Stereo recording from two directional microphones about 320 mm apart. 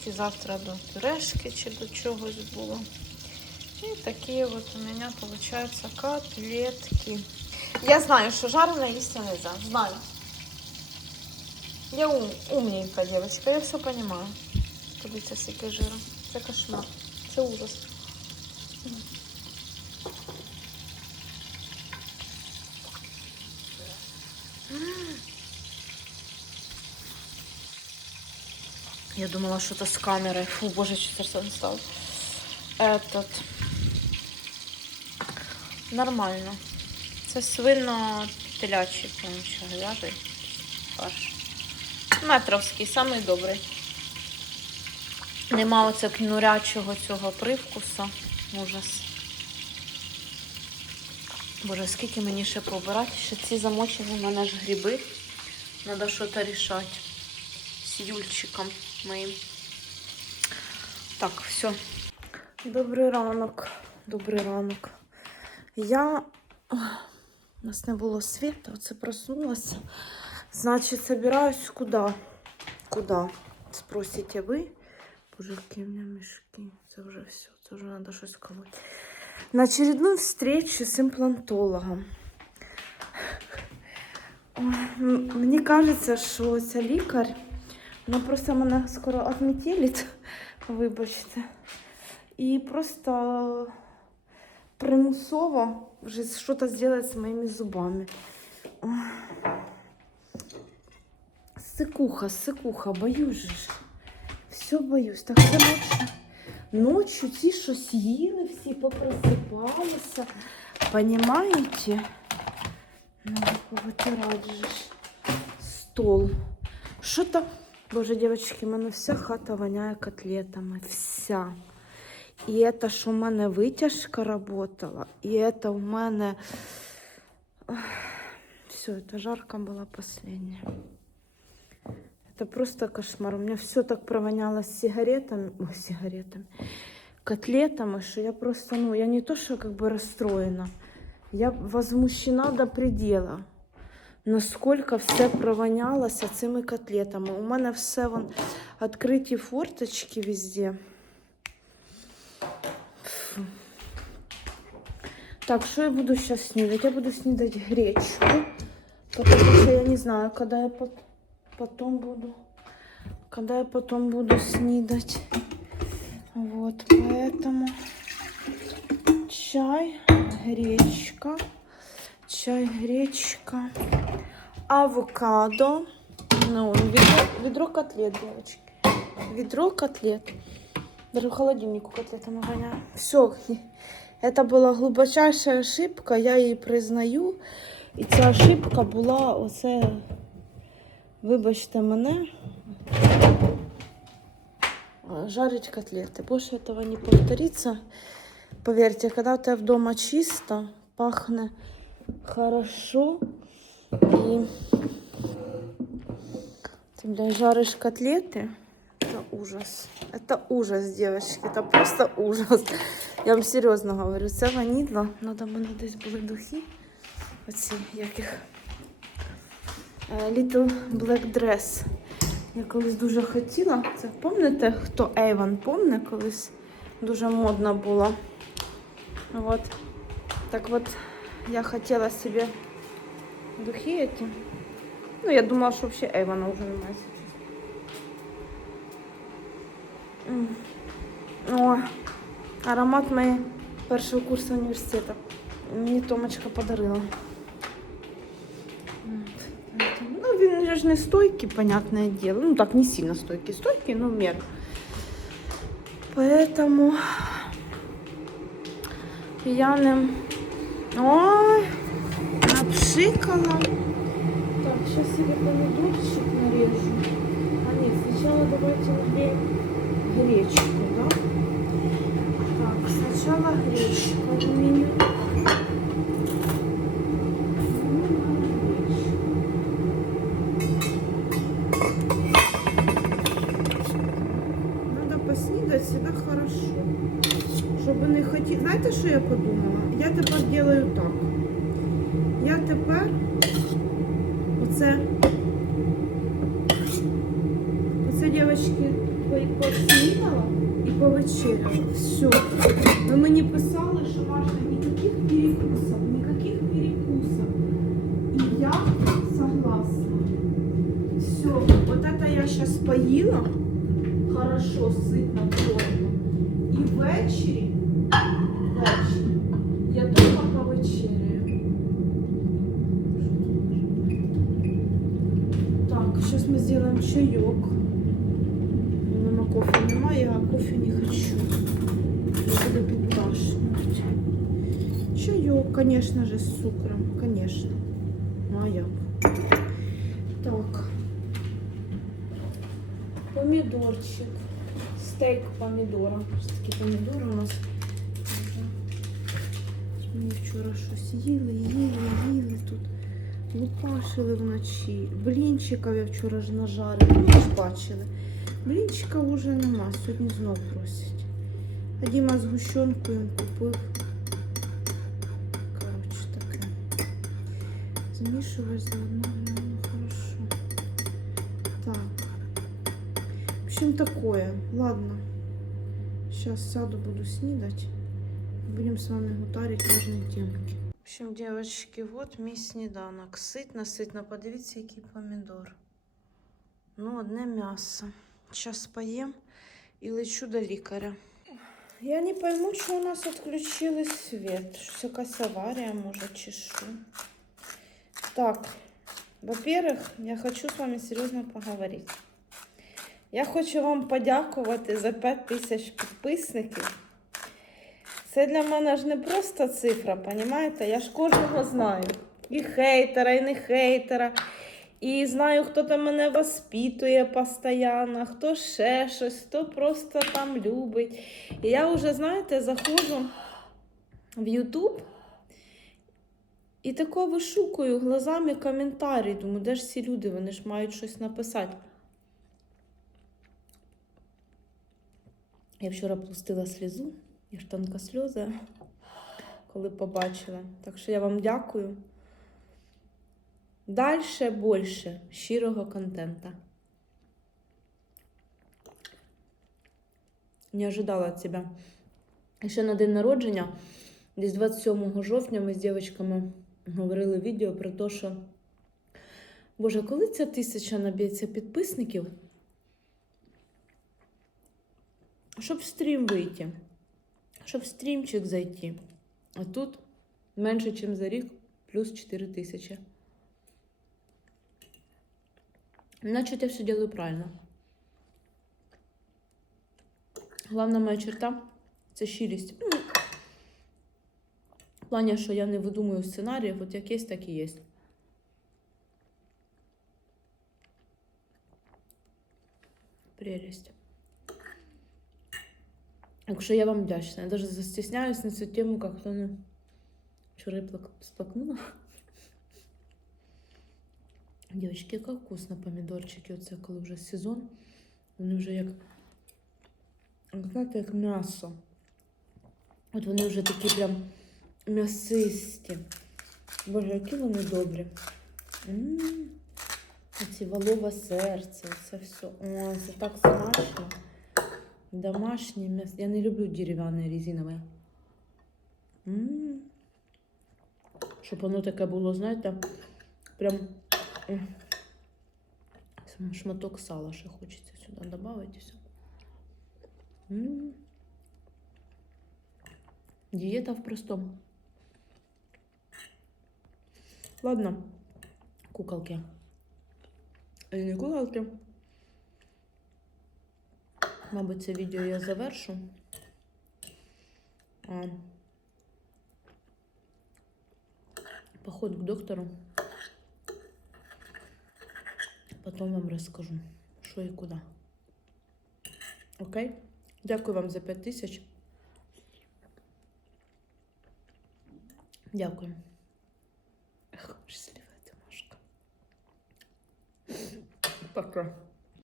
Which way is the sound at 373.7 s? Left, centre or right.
Centre.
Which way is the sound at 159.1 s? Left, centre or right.
Left.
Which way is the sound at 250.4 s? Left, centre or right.
Centre.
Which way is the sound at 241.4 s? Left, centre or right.
Centre.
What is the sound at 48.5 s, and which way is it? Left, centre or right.
Frying, centre.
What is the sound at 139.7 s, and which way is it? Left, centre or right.
A woman's voice, centre.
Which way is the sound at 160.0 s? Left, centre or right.
Centre.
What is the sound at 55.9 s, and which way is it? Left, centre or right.
Speech, centre.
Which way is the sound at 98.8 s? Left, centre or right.
Centre.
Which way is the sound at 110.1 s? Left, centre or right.
Centre.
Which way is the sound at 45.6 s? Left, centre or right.
Centre.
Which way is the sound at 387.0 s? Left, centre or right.
Centre.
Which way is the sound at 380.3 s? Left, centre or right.
Centre.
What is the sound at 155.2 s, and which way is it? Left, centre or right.
Speech, centre.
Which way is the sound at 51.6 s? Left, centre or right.
Centre.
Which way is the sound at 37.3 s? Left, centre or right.
Centre.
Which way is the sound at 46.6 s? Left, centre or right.
Centre.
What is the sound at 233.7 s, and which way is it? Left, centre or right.
A woman's voice, centre.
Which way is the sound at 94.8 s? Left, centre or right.
Centre.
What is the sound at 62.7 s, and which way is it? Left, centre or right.
Speech, centre.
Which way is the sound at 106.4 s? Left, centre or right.
Centre.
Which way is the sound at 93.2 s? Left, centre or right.
Centre.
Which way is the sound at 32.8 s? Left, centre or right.
Centre.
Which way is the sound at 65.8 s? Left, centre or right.
Centre.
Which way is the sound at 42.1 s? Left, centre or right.
Centre.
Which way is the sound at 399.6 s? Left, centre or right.
Centre.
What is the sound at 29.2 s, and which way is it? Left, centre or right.
Speech, centre.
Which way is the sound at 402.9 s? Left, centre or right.
Centre.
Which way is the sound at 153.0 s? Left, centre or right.
Centre.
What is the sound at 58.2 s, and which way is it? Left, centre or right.
Speech, centre.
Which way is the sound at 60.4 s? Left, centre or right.
Centre.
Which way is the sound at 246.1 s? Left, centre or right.
Centre.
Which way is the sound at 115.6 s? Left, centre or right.
Centre.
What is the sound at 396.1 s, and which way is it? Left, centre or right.
Speech, centre.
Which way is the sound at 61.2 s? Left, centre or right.
Centre.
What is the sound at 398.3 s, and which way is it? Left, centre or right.
A woman's voice, centre.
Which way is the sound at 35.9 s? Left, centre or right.
Centre.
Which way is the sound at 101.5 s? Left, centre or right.
Centre.